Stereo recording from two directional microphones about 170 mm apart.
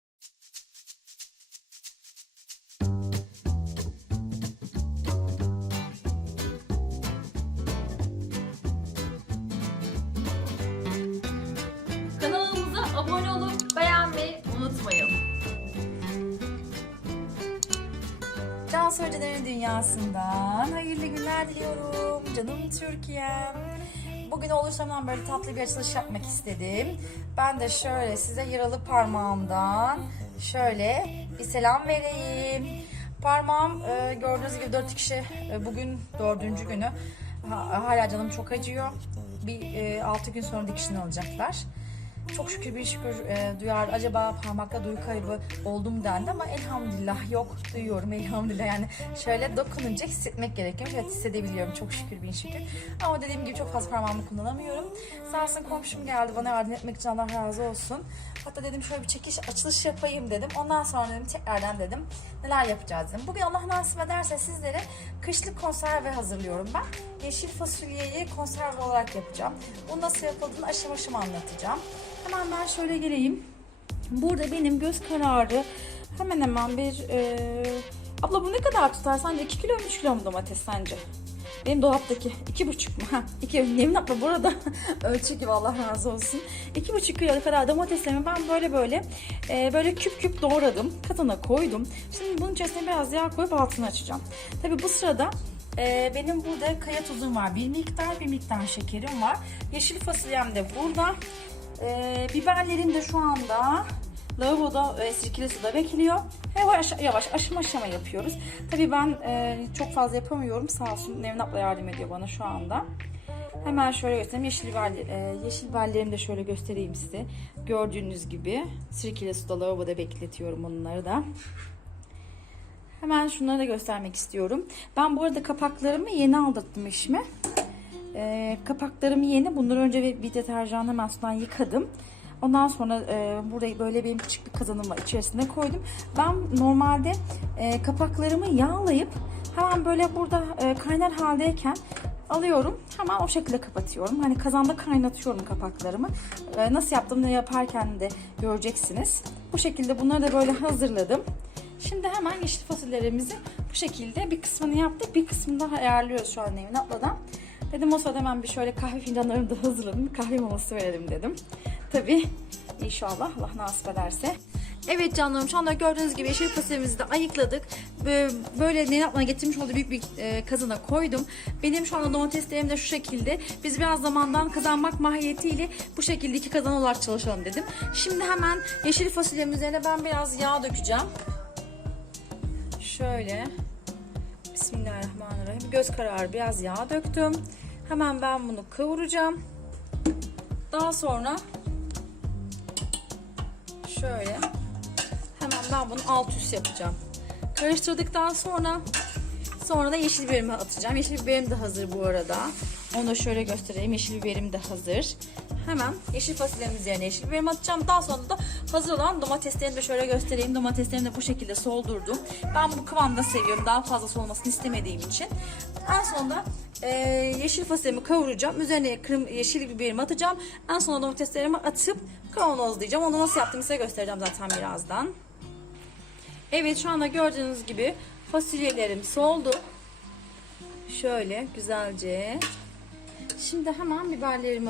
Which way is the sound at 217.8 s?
5° left (ahead or behind).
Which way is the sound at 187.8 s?
10° left (ahead or behind).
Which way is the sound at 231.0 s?
5° left (ahead or behind).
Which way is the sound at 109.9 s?
20° left (ahead or behind).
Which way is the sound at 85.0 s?
5° left (ahead or behind).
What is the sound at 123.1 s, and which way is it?
A woman's voice, 10° left (ahead or behind).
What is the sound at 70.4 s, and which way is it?
Speech, centre (ahead or behind).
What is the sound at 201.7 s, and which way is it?
Speech, centre (ahead or behind).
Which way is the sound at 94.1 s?
Centre (ahead or behind).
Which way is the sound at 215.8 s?
Centre (ahead or behind).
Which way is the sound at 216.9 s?
20° left (ahead or behind).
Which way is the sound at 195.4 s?
Centre (ahead or behind).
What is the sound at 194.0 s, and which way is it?
Speech, centre (ahead or behind).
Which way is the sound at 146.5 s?
15° left (ahead or behind).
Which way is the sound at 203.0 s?
5° left (ahead or behind).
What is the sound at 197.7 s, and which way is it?
A woman's voice, 5° left (ahead or behind).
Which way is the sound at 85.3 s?
20° left (ahead or behind).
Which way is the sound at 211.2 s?
Centre (ahead or behind).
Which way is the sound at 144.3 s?
10° left (ahead or behind).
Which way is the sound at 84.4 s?
15° left (ahead or behind).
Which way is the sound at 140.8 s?
10° left (ahead or behind).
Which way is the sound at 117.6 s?
Centre (ahead or behind).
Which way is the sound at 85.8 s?
Centre (ahead or behind).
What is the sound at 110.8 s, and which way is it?
A woman's voice, 5° left (ahead or behind).